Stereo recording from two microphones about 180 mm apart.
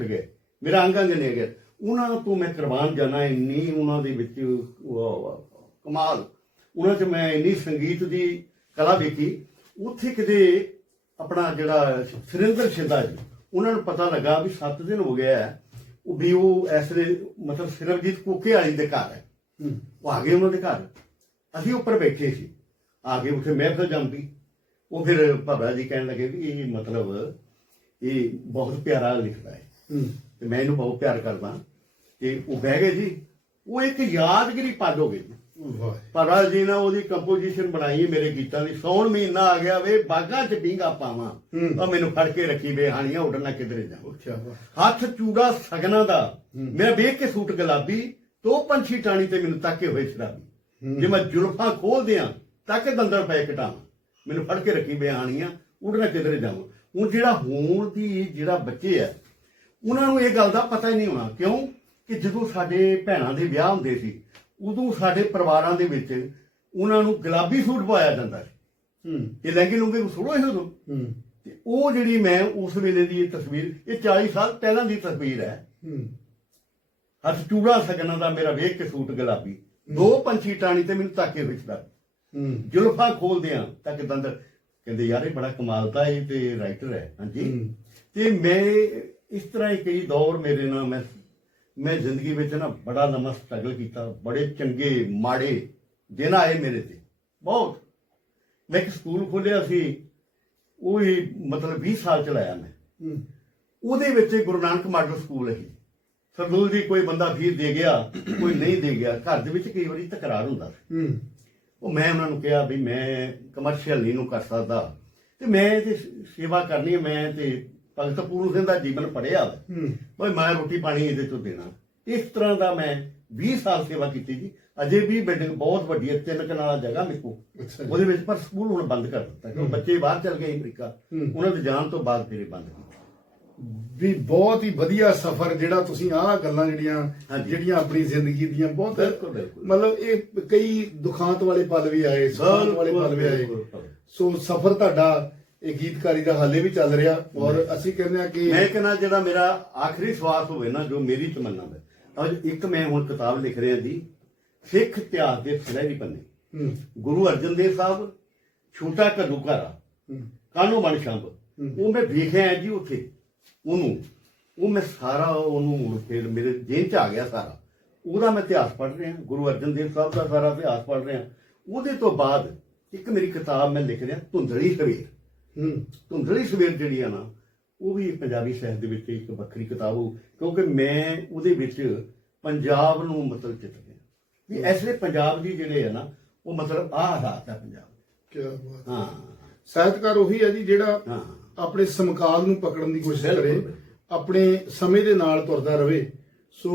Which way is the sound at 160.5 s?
10° right (ahead or behind).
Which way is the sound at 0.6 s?
10° right (ahead or behind).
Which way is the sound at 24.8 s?
15° right (ahead or behind).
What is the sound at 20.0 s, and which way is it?
Speech, 15° right (ahead or behind).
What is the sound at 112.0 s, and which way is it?
Speech, 10° right (ahead or behind).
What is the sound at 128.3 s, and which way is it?
Speech, 10° right (ahead or behind).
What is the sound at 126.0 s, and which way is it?
Speech, 10° right (ahead or behind).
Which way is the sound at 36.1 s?
15° right (ahead or behind).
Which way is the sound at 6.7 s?
10° right (ahead or behind).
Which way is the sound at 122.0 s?
10° right (ahead or behind).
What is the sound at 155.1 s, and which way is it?
A man's voice, 10° right (ahead or behind).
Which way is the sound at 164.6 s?
15° right (ahead or behind).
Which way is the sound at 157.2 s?
15° right (ahead or behind).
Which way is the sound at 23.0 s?
10° right (ahead or behind).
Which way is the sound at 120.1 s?
15° right (ahead or behind).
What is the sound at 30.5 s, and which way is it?
A man's voice, 15° right (ahead or behind).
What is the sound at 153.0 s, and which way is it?
A man's voice, 15° right (ahead or behind).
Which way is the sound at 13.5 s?
15° right (ahead or behind).